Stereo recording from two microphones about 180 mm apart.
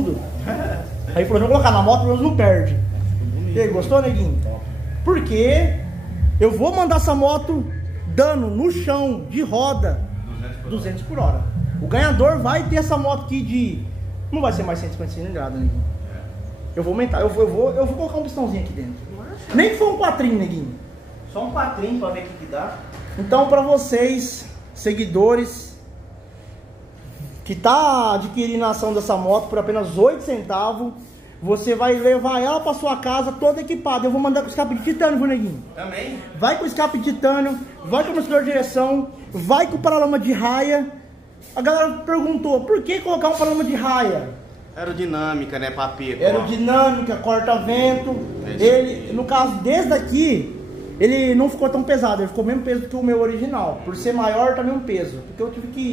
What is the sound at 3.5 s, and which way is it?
A man's voice, 5° right (ahead or behind).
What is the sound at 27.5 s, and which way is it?
Speech, 15° right (ahead or behind).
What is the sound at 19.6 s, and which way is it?
Speech, 15° right (ahead or behind).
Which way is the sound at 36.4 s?
15° left (ahead or behind).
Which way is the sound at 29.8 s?
5° left (ahead or behind).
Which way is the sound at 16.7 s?
5° right (ahead or behind).